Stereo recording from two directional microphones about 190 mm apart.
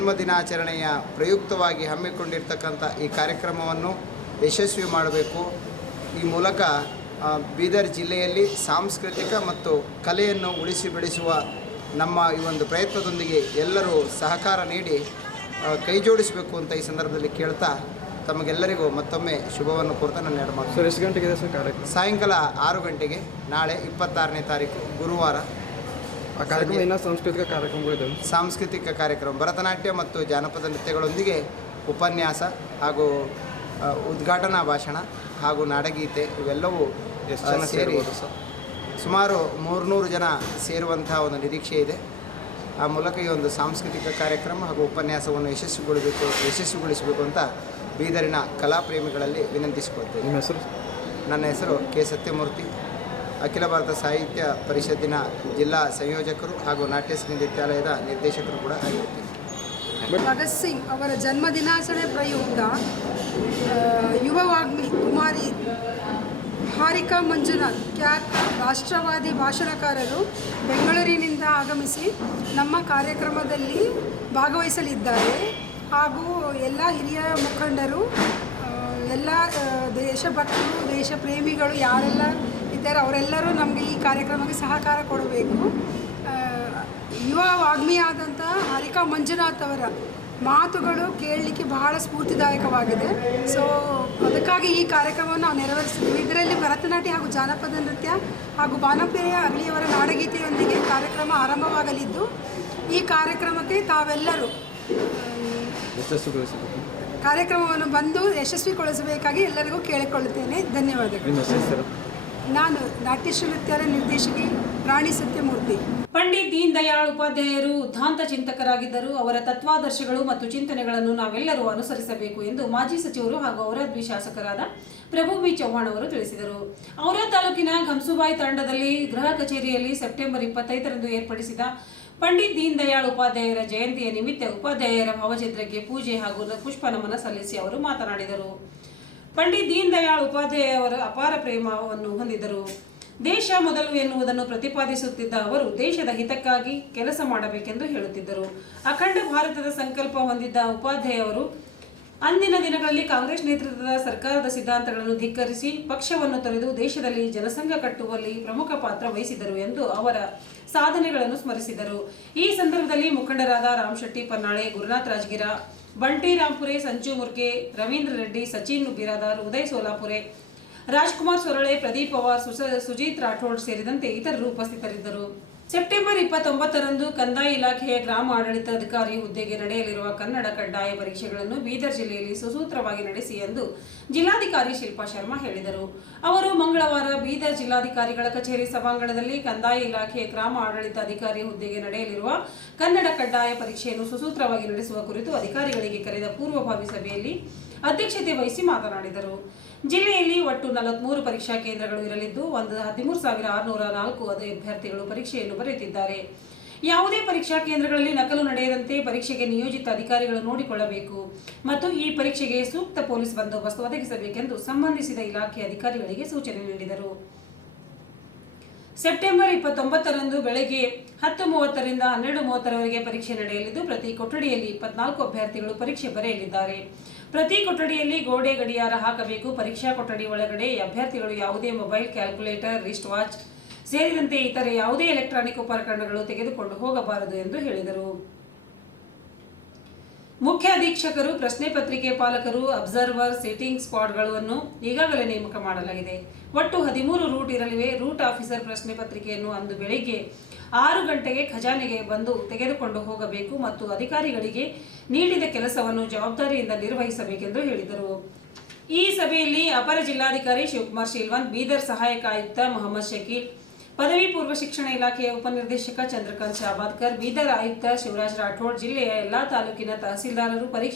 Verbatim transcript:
ಜನ್ಮ ದಿನಾಚರಣೆಯ ಪ್ರಯುಕ್ತವಾಗಿ ಹಮ್ಮಿಕೊಂಡಿರ್ತಕ್ಕಂಥ ಈ ಕಾರ್ಯಕ್ರಮವನ್ನು ಯಶಸ್ವಿ ಮಾಡಬೇಕು. ಈ ಮೂಲಕ ಬೀದರ್ ಜಿಲ್ಲೆಯಲ್ಲಿ ಸಾಂಸ್ಕೃತಿಕ ಮತ್ತು ಕಲೆಯನ್ನು ಉಳಿಸಿ ಬೆಳೆಸುವ ನಮ್ಮ ಈ ಒಂದು ಪ್ರಯತ್ನದೊಂದಿಗೆ ಎಲ್ಲರೂ ಸಹಕಾರ ನೀಡಿ ಕೈ ಜೋಡಿಸಬೇಕು ಅಂತ ಈ ಸಂದರ್ಭದಲ್ಲಿ ಕೇಳ್ತಾ ತಮಗೆಲ್ಲರಿಗೂ ಮತ್ತೊಮ್ಮೆ ಶುಭವನ್ನು ಕೋರ್ತಾ ನನ್ನ ಎರಡು ಮಾತು. ಸರ್, ಎಷ್ಟು ಗಂಟೆಗೆ ಇದೆ ಸರ್ ಕಾರ್ಯಕ್ರಮ? ಸಾಯಂಕಾಲ ಆರು ಗಂಟೆಗೆ ನಾಳೆ ಇಪ್ಪತ್ತಾರನೇ ತಾರೀಕು ಗುರುವಾರ. ಆ ಕಾರ್ಯಕ್ರಮ ಇನ್ನೂ ಸಾಂಸ್ಕೃತಿಕ ಕಾರ್ಯಕ್ರಮಗಳಿದ್ದಾವೆ. ಸಾಂಸ್ಕೃತಿಕ ಕಾರ್ಯಕ್ರಮ ಭರತನಾಟ್ಯ ಮತ್ತು ಜಾನಪದ ನೃತ್ಯಗಳೊಂದಿಗೆ ಉಪನ್ಯಾಸ ಹಾಗೂ ಉದ್ಘಾಟನಾ ಭಾಷಣ ಹಾಗೂ ನಾಡಗೀತೆ ಇವೆಲ್ಲವೂ ಸೇರಿ ಸುಮಾರು ಮೂರುನೂರು ಜನ ಸೇರುವಂತಹ ಒಂದು ನಿರೀಕ್ಷೆ ಇದೆ. ಆ ಮೂಲಕ ಈ ಒಂದು ಸಾಂಸ್ಕೃತಿಕ ಕಾರ್ಯಕ್ರಮ ಹಾಗೂ ಉಪನ್ಯಾಸವನ್ನು ಯಶಸ್ವಿಗೊಳಿಸಬೇಕು ಯಶಸ್ವಿಗೊಳಿಸಬೇಕು ಅಂತ ಬೀದರಿನ ಕಲಾಪ್ರೇಮಿಗಳಲ್ಲಿ ವಿನಂತಿಸಿಕೊಳ್ತೇನೆ. ನಿಮ್ಮ ಹೆಸರು? ನನ್ನ ಹೆಸರು ಕೆ ಸತ್ಯಮೂರ್ತಿ, ಅಖಿಲ ಭಾರತ ಸಾಹಿತ್ಯ ಪರಿಷತ್ತಿನ ಜಿಲ್ಲಾ ಸಂಯೋಜಕರು ಹಾಗೂ ನಾಟ್ಯ ನೃತ್ಯಾಲಯದ ನಿರ್ದೇಶಕರು ಕೂಡ ಆಗಿರ್ತೀನಿ. ಭಗತ್ ಸಿಂಗ್ ಅವರ ಜನ್ಮ ದಿನಾಚರಣೆ ಪ್ರಯುಕ್ತ ಯುವ ವಾಗ್ಮಿ ಕುಮಾರಿ ಹಾರಿಕಾ ಮಂಜುನಾಥ್ ಖ್ಯಾತ ರಾಷ್ಟ್ರವಾದಿ ಭಾಷಣಕಾರರು ಬೆಂಗಳೂರಿನಿಂದ ಆಗಮಿಸಿ ನಮ್ಮ ಕಾರ್ಯಕ್ರಮದಲ್ಲಿ ಭಾಗವಹಿಸಲಿದ್ದಾರೆ. ಹಾಗೂ ಎಲ್ಲ ಹಿರಿಯ ಮುಖಂಡರು, ಎಲ್ಲ ದೇಶಭಕ್ತರು, ದೇಶ ಪ್ರೇಮಿಗಳು ಯಾರೆಲ್ಲ ಇದ್ದಾರೆ ಅವರೆಲ್ಲರೂ ನಮಗೆ ಈ ಕಾರ್ಯಕ್ರಮಕ್ಕೆ ಸಹಕಾರ ಕೊಡಬೇಕು. ಯುವ ವಾಗ್ಮಿಯಾದಂಥ ಹಾರಿಕಾ ಮಂಜುನಾಥ್ ಅವರ ಮಾತುಗಳು ಕೇಳಲಿಕ್ಕೆ ಬಹಳ ಸ್ಫೂರ್ತಿದಾಯಕವಾಗಿದೆ. ಸೊ ಅದಕ್ಕಾಗಿ ಈ ಕಾರ್ಯಕ್ರಮವನ್ನು ನಾವು ನೆರವೇರಿಸ್ತೀವಿ. ಇದರಲ್ಲಿ ಭರತನಾಟ್ಯ ಹಾಗೂ ಜಾನಪದ ನೃತ್ಯ ಹಾಗೂ ಬಾನಪ್ರಿಯ ಅಗಲಿಯವರ ನಾಡಗೀತೆಯೊಂದಿಗೆ ಕಾರ್ಯಕ್ರಮ ಆರಂಭವಾಗಲಿದ್ದು, ಈ ಕಾರ್ಯಕ್ರಮಕ್ಕೆ ತಾವೆಲ್ಲರೂ ಕಾರ್ಯಕ್ರಮವನ್ನು ಬಂದು ಯಶಸ್ವಿಗೊಳಿಸಬೇಕಾಗಿ ಎಲ್ಲರಿಗೂ ಕೇಳಿಕೊಳ್ಳುತ್ತೇನೆ. ಧನ್ಯವಾದಗಳು. ನಾನು ನಾಟ್ಯ ನೃತ್ಯಾಲಯ ನಿರ್ದೇಶಕಿ ರಾಣಿ ಸತ್ಯಮೂರ್ತಿ. ಪಂಡಿತ್ ದೀನ್ ದಯಾಳ್ ಉಪಾಧ್ಯಾಯರು ಉದ್ದಾಂತ ಚಿಂತಕರಾಗಿದ್ದರು. ಅವರ ತತ್ವಾದರ್ಶಗಳು ಮತ್ತು ಚಿಂತನೆಗಳನ್ನು ನಾವೆಲ್ಲರೂ ಅನುಸರಿಸಬೇಕು ಎಂದು ಮಾಜಿ ಸಚಿವರು ಹಾಗೂ ಔರಾದ್ ಶಾಸಕರಾದ ಪ್ರಭು ಬಿ ಚವ್ಹಾಣ್ ಅವರು ತಿಳಿಸಿದರು. ಔರಾದ್ ತಾಲೂಕಿನ ಘಮ್ಸುಬಾಯಿ ತಾಂಡದಲ್ಲಿ ಗೃಹ ಕಚೇರಿಯಲ್ಲಿ ಸೆಪ್ಟೆಂಬರ್ ಇಪ್ಪತ್ತೈದರಂದು ಏರ್ಪಡಿಸಿದ ಪಂಡಿತ್ ದೀನ್ ದಯಾಳ್ ಉಪಾಧ್ಯಾಯರ ಜಯಂತಿಯ ನಿಮಿತ್ತ ಉಪಾಧ್ಯಾಯರ ಭಾವಚಿತ್ರಕ್ಕೆ ಪೂಜೆ ಹಾಗೂ ಪುಷ್ಪ ನಮನ ಸಲ್ಲಿಸಿ ಅವರು ಮಾತನಾಡಿದರು. ಪಂಡಿತ್ ದೀನ್ ದಯಾಳ್ ಉಪಾಧ್ಯಾಯ ಅವರ ಅಪಾರ ಪ್ರೇಮವನ್ನು ಹೊಂದಿದ್ದರು. ದೇಶ ಮೊದಲು ಎನ್ನುವುದನ್ನು ಪ್ರತಿಪಾದಿಸುತ್ತಿದ್ದ ಅವರು ದೇಶದ ಹಿತಕ್ಕಾಗಿ ಕೆಲಸ ಮಾಡಬೇಕೆಂದು ಹೇಳುತ್ತಿದ್ದರು. ಅಖಂಡ ಭಾರತದ ಸಂಕಲ್ಪ ಹೊಂದಿದ್ದ ಉಪಾಧ್ಯಾಯ ಅವರು ಅಂದಿನ ದಿನಗಳಲ್ಲಿ ಕಾಂಗ್ರೆಸ್ ನೇತೃತ್ವದ ಸರ್ಕಾರದ ಸಿದ್ಧಾಂತಗಳನ್ನು ಧಿಕ್ಕರಿಸಿ ಪಕ್ಷವನ್ನು ತೊರೆದು ದೇಶದಲ್ಲಿ ಜನಸಂಘ ಕಟ್ಟುವಲ್ಲಿ ಪ್ರಮುಖ ಪಾತ್ರ ವಹಿಸಿದರು ಎಂದು ಅವರ ಸಾಧನೆಗಳನ್ನು ಸ್ಮರಿಸಿದರು. ಈ ಸಂದರ್ಭದಲ್ಲಿ ಮುಖಂಡರಾದ ರಾಮ್ ಶೆಟ್ಟಿ ಪನ್ನಾಳೆ, ಗುರುನಾಥ್ ರಾಜ್ಗಿರ, ಬಂಟಿ ರಾಂಪುರೆ, ಸಂಚು ಮುರ್ಕೆ, ರವೀಂದ್ರ ರೆಡ್ಡಿ, ಸಚಿನ್ ಬಿರಾದಾರ್, ಉದಯ್ ಸೋಲಾಪುರೆ, ರಾಜ್ಕುಮಾರ್ ಸೊರಳೆ, ಪ್ರದೀಪ್ ಪವಾರ್, ಸುಜಿತ್ ರಾಠೋಡ್ ಸೇರಿದಂತೆ ಇತರರು ಉಪಸ್ಥಿತರಿದ್ದರು. ಸೆಪ್ಟೆಂಬರ್ ಇಪ್ಪತ್ತೊಂಬತ್ತರಂದು ಕಂದಾಯ ಇಲಾಖೆಯ ಗ್ರಾಮ ಆಡಳಿತಾಧಿಕಾರಿ ಹುದ್ದೆಗೆ ನಡೆಯಲಿರುವ ಕನ್ನಡ ಕಡ್ಡಾಯ ಪರೀಕ್ಷೆಗಳನ್ನು ಬೀದರ್ ಜಿಲ್ಲೆಯಲ್ಲಿ ಸುಸೂತ್ರವಾಗಿ ನಡೆಸಿ ಎಂದು ಜಿಲ್ಲಾಧಿಕಾರಿ ಶಿಲ್ಪಾ ಶರ್ಮಾ ಹೇಳಿದರು. ಅವರು ಮಂಗಳವಾರ ಬೀದರ್ ಜಿಲ್ಲಾಧಿಕಾರಿಗಳ ಕಚೇರಿ ಸಭಾಂಗಣದಲ್ಲಿ ಕಂದಾಯ ಇಲಾಖೆಯ ಗ್ರಾಮ ಆಡಳಿತಾಧಿಕಾರಿ ಹುದ್ದೆಗೆ ನಡೆಯಲಿರುವ ಕನ್ನಡ ಕಡ್ಡಾಯ ಪರೀಕ್ಷೆಯನ್ನು ಸುಸೂತ್ರವಾಗಿ ನಡೆಸುವ ಕುರಿತು ಅಧಿಕಾರಿಗಳಿಗೆ ಕರೆದ ಪೂರ್ವಭಾವಿ ಸಭೆಯಲ್ಲಿ ಅಧ್ಯಕ್ಷತೆ ವಹಿಸಿ ಮಾತನಾಡಿದರು. ಜಿಲ್ಲೆಯಲ್ಲಿ ಒಟ್ಟು ನಲವತ್ಮೂರು ಪರೀಕ್ಷಾ ಕೇಂದ್ರಗಳು ಇರಲಿದ್ದು ಒಂದು ಹದಿಮೂರು ಸಾವಿರ ಆರುನೂರ ನಾಲ್ಕು ಅಭ್ಯರ್ಥಿಗಳು ಪರೀಕ್ಷೆಯನ್ನು ಬರೆಯುತ್ತಿದ್ದಾರೆ. ಯಾವುದೇ ಪರೀಕ್ಷಾ ಕೇಂದ್ರಗಳಲ್ಲಿ ನಕಲು ನಡೆಯದಂತೆ ಪರೀಕ್ಷೆಗೆ ನಿಯೋಜಿತ ಅಧಿಕಾರಿಗಳು ನೋಡಿಕೊಳ್ಳಬೇಕು ಮತ್ತು ಈ ಪರೀಕ್ಷೆಗೆ ಸೂಕ್ತ ಪೊಲೀಸ್ ಬಂದೋಬಸ್ತ್ ಒದಗಿಸಬೇಕೆಂದು ಸಂಬಂಧಿಸಿದ ಇಲಾಖೆ ಅಧಿಕಾರಿಗಳಿಗೆ ಸೂಚನೆ ನೀಡಿದರು. ಸೆಪ್ಟೆಂಬರ್ ಇಪ್ಪತ್ತೊಂಬತ್ತರಂದು ಬೆಳಗ್ಗೆ ಹತ್ತು ಮೂವತ್ತರಿಂದ ಹನ್ನೆರಡು ಮೂವತ್ತರವರೆಗೆ ಪರೀಕ್ಷೆ ನಡೆಯಲಿದ್ದು ಪ್ರತಿ ಕೊಠಡಿಯಲ್ಲಿ ಇಪ್ಪತ್ನಾಲ್ಕು ಅಭ್ಯರ್ಥಿಗಳು ಪರೀಕ್ಷೆ ಬರೆಯಲಿದ್ದಾರೆ. ಪ್ರತಿ ಕೊಠಡಿಯಲ್ಲಿ ಗೋಡೆ ಗಡಿಯಾರ ಹಾಕಬೇಕು. ಪರೀಕ್ಷಾ ಕೊಠಡಿ ಒಳಗಡೆ ಅಭ್ಯರ್ಥಿಗಳು ಯಾವುದೇ ಮೊಬೈಲ್, ಕ್ಯಾಲ್ಕುಲೇಟರ್, ರಿಸ್ಟ್ ವಾಚ್ ಸೇರಿದಂತೆ ಇತರೆ ಯಾವುದೇ ಎಲೆಕ್ಟ್ರಾನಿಕ್ ಉಪಕರಣಗಳು ತೆಗೆದುಕೊಂಡು ಹೋಗಬಾರದು ಎಂದು ಹೇಳಿದರು. ಮುಖ್ಯ ಅಧೀಕ್ಷಕರು, ಪ್ರಶ್ನೆ ಪತ್ರಿಕೆ ಪಾಲಕರು, ಅಬ್ಸರ್ವರ್, ಸಿಟಿಂಗ್ ಸ್ಕ್ವಾಡ್ಗಳನ್ನು ಈಗಾಗಲೇ ನೇಮಕ ಮಾಡಲಾಗಿದೆ. ಒಟ್ಟು ಹದಿಮೂರು ರೂಟ್ ಇರಲಿವೆ. ರೂಟ್ ಆಫೀಸರ್ ಪ್ರಶ್ನೆ ಪತ್ರಿಕೆಯನ್ನು ಅಂದು ಬೆಳಿಗ್ಗೆ ಆರು ಗಂಟೆಗೆ ಖಜಾನೆಗೆ ಬಂದು ತೆಗೆದುಕೊಂಡು ಹೋಗಬೇಕು ಮತ್ತು ಅಧಿಕಾರಿಗಳಿಗೆ ನೀಡಿದ ಕೆಲಸವನ್ನು ಜವಾಬ್ದಾರಿಯಿಂದ ನಿರ್ವಹಿಸಬೇಕೆಂದು ಹೇಳಿದರು. ಈ ಸಭೆಯಲ್ಲಿ ಅಪರ ಜಿಲ್ಲಾಧಿಕಾರಿ ಶಿವಕುಮಾರ್ ಶೀಲ್ವಂತ್, ಬೀದರ್ ಸಹಾಯಕ ಆಯುಕ್ತ ಮೊಹಮ್ಮದ್ ಶಕೀಲ್, ಪದವಿ ಪೂರ್ವ ಶಿಕ್ಷಣ ಇಲಾಖೆಯ ಉಪನಿರ್ದೇಶಕ ಚಂದ್ರಕಾಂತ್ ಶಾಬಾದ್ಕರ್, ಬೀದರ್ ಆಯುಕ್ತ ಶಿವರಾಜ್ ರಾಠೋಡ್, ಜಿಲ್ಲೆಯ ಎಲ್ಲಾ ತಾಲೂಕಿನ ತಹಸೀಲ್ದಾರರು, ಪರೀಕ್ಷೆ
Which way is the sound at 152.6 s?
5° left (ahead or behind).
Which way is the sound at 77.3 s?
5° left (ahead or behind).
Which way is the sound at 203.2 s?
5° left (ahead or behind).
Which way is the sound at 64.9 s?
20° left (ahead or behind).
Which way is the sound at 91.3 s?
5° left (ahead or behind).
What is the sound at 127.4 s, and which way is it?
A woman's voice, 5° left (ahead or behind).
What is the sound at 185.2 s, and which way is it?
A woman's voice, 10° left (ahead or behind).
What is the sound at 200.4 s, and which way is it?
A woman's voice, 10° left (ahead or behind).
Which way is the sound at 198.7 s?
15° left (ahead or behind).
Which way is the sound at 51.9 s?
5° left (ahead or behind).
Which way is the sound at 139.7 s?
10° left (ahead or behind).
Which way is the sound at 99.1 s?
5° left (ahead or behind).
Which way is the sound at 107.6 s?
5° left (ahead or behind).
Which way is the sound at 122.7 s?
5° left (ahead or behind).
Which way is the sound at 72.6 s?
5° left (ahead or behind).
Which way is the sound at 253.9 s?
5° left (ahead or behind).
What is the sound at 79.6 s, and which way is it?
A woman's voice, 5° left (ahead or behind).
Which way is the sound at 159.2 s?
5° left (ahead or behind).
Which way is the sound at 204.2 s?
30° left (ahead or behind).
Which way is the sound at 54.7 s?
5° left (ahead or behind).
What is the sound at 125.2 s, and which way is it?
A woman's voice, 10° left (ahead or behind).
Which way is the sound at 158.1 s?
10° left (ahead or behind).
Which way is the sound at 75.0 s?
5° left (ahead or behind).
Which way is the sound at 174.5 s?
5° left (ahead or behind).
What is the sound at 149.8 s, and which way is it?
Speech, 5° left (ahead or behind).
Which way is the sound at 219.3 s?
5° left (ahead or behind).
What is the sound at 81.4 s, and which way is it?
A woman's voice, 5° left (ahead or behind).